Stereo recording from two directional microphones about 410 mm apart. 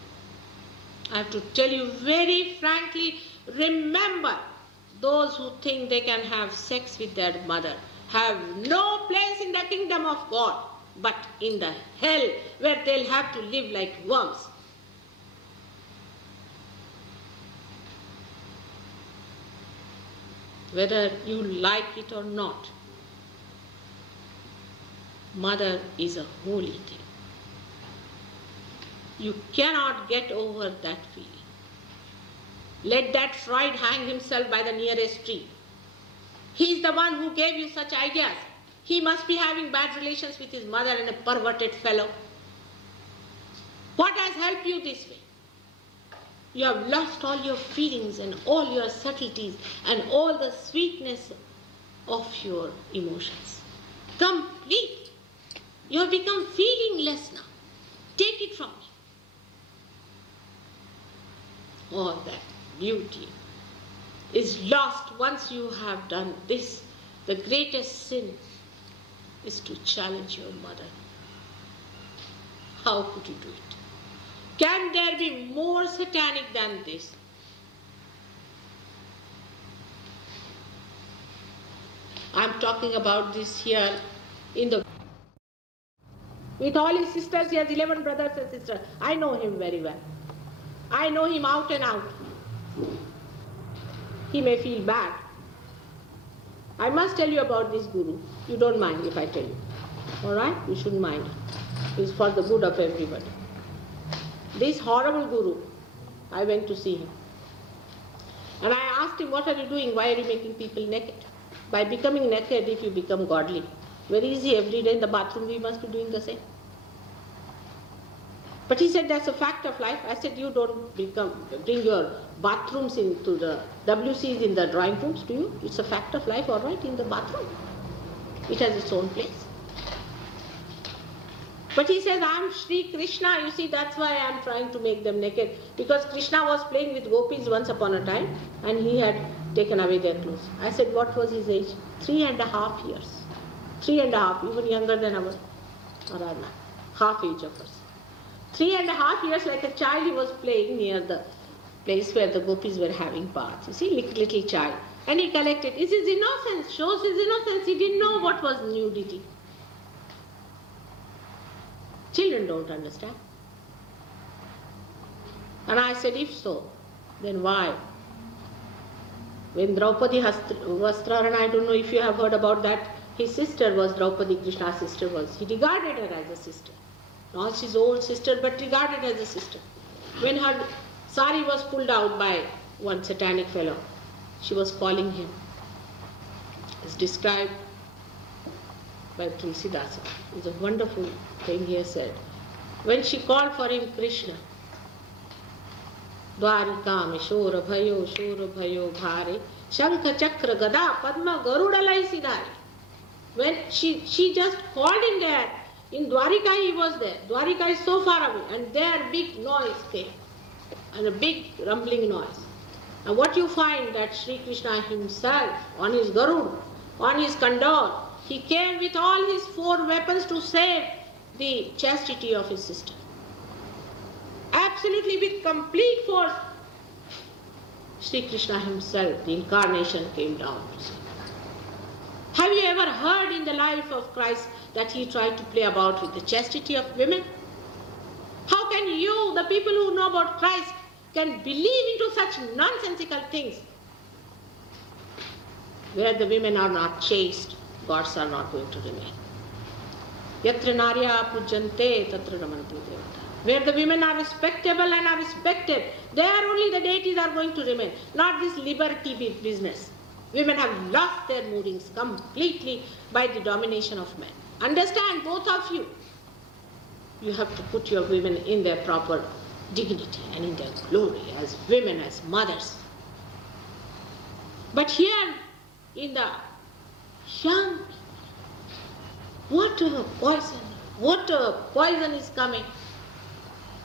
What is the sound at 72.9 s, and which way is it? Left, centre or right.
A woman's voice, centre.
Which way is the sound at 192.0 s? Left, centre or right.
Centre.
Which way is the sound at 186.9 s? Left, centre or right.
Centre.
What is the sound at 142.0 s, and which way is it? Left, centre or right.
A woman's voice, centre.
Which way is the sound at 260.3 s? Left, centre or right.
Centre.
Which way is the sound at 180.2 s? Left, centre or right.
Centre.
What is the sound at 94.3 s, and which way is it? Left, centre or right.
A woman's voice, centre.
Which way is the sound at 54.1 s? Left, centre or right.
Centre.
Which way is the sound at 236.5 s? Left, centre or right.
Centre.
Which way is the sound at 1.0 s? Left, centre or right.
Centre.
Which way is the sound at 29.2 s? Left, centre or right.
Centre.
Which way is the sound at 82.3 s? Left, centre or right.
Centre.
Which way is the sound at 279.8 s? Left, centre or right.
Centre.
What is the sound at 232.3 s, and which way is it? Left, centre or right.
A woman's voice, centre.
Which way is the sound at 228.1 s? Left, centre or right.
Centre.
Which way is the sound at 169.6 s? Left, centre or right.
Centre.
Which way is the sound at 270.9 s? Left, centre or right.
Centre.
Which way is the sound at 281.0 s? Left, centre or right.
Centre.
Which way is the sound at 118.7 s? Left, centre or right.
Centre.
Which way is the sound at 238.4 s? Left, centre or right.
Centre.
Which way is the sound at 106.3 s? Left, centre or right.
Centre.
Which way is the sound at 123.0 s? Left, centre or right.
Centre.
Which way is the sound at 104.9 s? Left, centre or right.
Centre.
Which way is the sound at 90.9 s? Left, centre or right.
Centre.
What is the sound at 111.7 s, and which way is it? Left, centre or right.
A woman's voice, centre.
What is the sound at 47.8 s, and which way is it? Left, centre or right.
A woman's voice, centre.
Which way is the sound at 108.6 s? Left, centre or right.
Centre.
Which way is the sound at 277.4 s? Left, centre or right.
Centre.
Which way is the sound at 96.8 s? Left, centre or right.
Centre.